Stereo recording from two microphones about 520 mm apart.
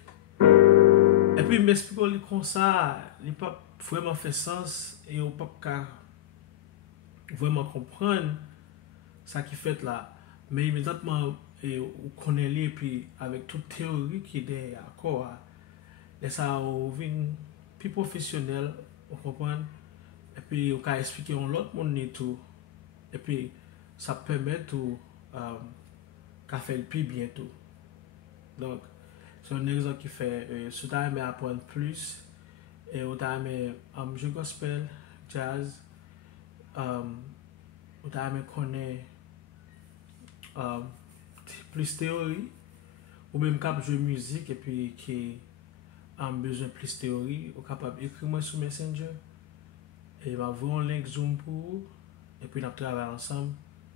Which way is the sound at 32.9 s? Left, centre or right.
Right.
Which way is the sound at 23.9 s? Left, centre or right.
Right.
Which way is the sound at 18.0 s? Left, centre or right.
Right.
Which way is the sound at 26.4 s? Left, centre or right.
Right.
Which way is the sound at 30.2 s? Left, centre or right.
Right.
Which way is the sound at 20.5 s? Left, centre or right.
Right.